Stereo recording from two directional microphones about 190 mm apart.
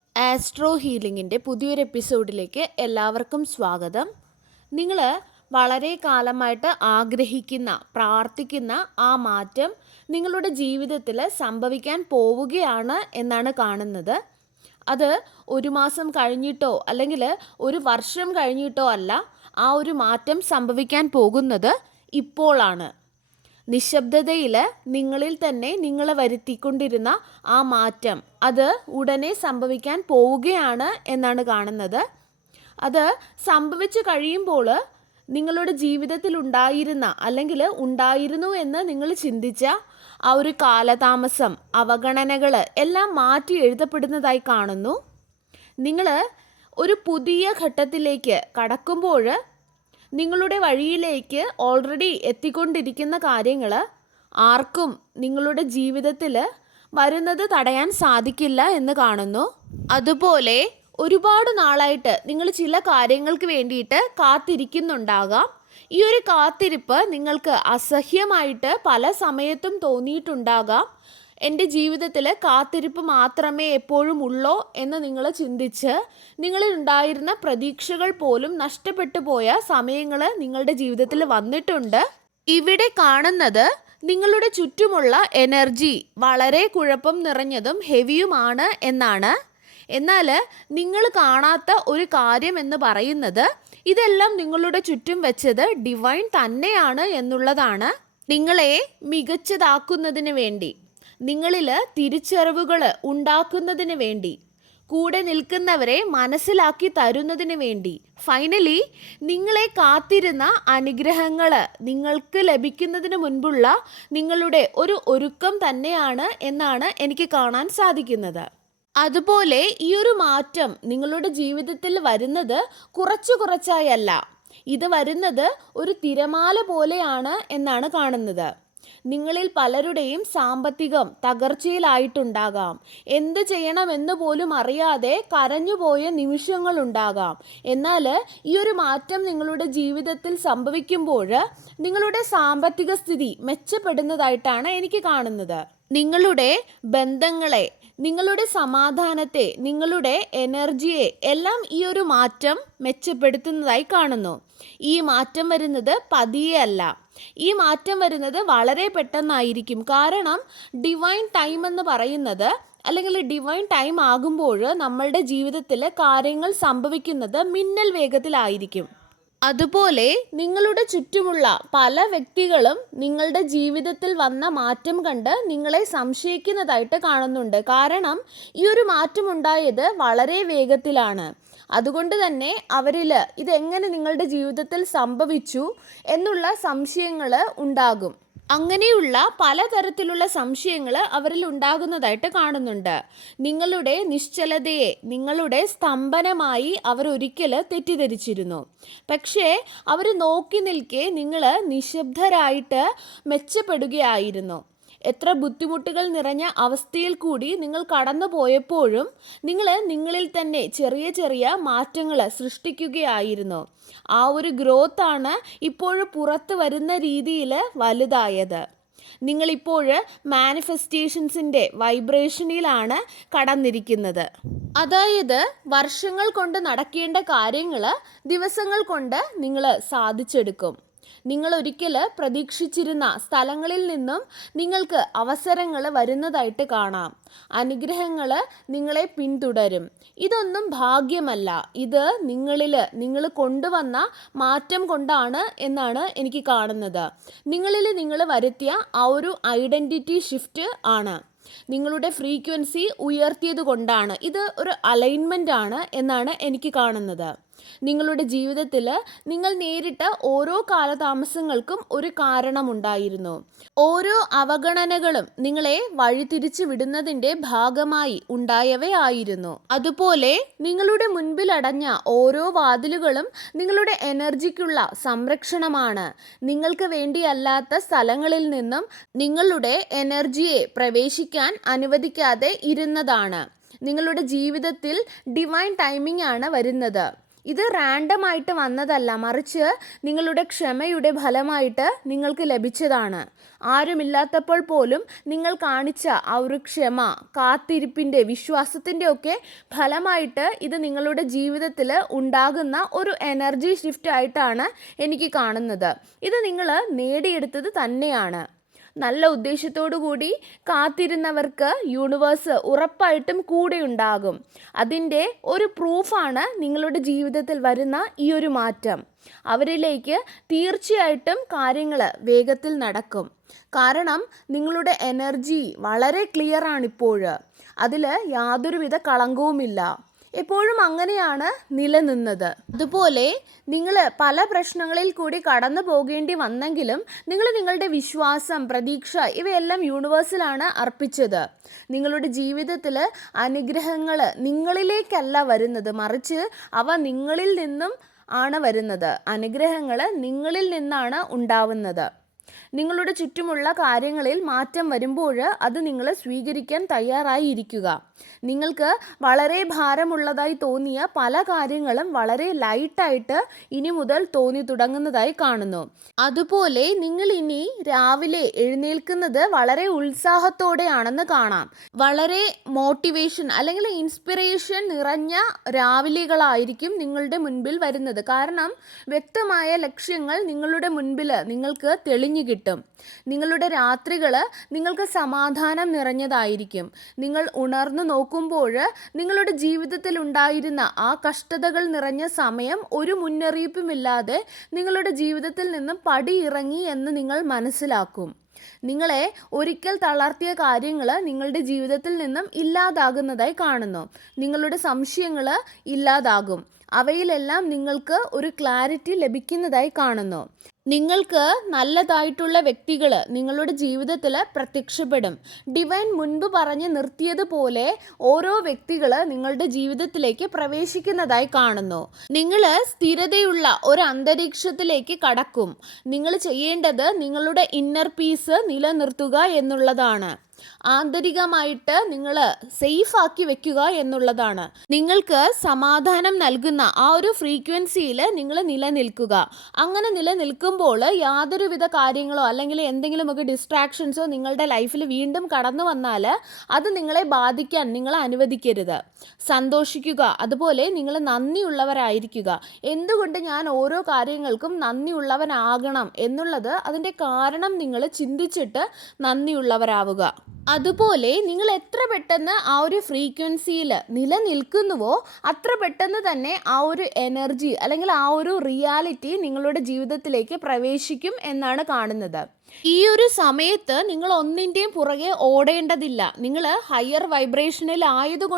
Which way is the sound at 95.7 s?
40° right (ahead or behind).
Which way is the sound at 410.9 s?
35° right (ahead or behind).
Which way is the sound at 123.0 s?
20° right (ahead or behind).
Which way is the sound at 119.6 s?
35° right (ahead or behind).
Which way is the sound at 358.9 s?
15° right (ahead or behind).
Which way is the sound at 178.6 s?
15° right (ahead or behind).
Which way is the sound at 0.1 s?
35° right (ahead or behind).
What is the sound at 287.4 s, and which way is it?
A woman's voice, 15° right (ahead or behind).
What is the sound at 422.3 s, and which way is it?
A woman's voice, 40° right (ahead or behind).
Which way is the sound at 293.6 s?
10° right (ahead or behind).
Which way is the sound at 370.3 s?
20° right (ahead or behind).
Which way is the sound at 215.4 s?
35° right (ahead or behind).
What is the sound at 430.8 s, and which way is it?
A woman's voice, 25° right (ahead or behind).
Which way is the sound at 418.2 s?
10° right (ahead or behind).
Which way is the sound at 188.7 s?
35° right (ahead or behind).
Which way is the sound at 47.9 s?
35° right (ahead or behind).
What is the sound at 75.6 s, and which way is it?
A woman's voice, 35° right (ahead or behind).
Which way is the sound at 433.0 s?
20° right (ahead or behind).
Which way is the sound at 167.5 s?
30° right (ahead or behind).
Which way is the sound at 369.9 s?
10° right (ahead or behind).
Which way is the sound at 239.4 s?
20° right (ahead or behind).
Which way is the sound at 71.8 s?
30° right (ahead or behind).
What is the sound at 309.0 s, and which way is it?
A woman's voice, 10° right (ahead or behind).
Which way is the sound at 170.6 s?
20° right (ahead or behind).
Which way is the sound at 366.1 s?
30° right (ahead or behind).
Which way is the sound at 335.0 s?
15° right (ahead or behind).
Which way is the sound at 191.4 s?
25° right (ahead or behind).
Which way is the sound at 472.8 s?
35° right (ahead or behind).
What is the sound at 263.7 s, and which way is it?
A woman's voice, 20° right (ahead or behind).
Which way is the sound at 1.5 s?
25° right (ahead or behind).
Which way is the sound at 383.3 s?
15° right (ahead or behind).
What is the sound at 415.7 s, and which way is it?
A woman's voice, 20° right (ahead or behind).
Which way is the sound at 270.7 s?
15° right (ahead or behind).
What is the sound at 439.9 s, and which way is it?
A woman's voice, 25° right (ahead or behind).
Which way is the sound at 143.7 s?
25° right (ahead or behind).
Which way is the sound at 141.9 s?
15° right (ahead or behind).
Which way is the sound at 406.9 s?
15° right (ahead or behind).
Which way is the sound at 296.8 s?
20° right (ahead or behind).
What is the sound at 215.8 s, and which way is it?
A woman's voice, 20° right (ahead or behind).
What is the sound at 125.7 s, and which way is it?
A woman's voice, 20° right (ahead or behind).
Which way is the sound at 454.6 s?
20° right (ahead or behind).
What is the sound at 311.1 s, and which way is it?
A woman's voice, 15° right (ahead or behind).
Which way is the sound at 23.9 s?
40° right (ahead or behind).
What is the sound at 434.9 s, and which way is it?
A woman's voice, 40° right (ahead or behind).